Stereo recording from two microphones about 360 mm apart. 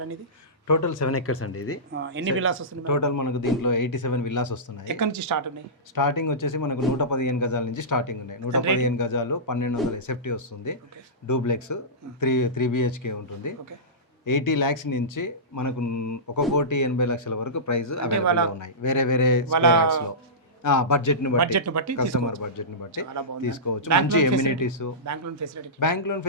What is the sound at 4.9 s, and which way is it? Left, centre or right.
Speech, right.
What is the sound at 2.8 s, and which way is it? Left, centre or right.
Speech, left.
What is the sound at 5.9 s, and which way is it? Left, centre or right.
Speech, left.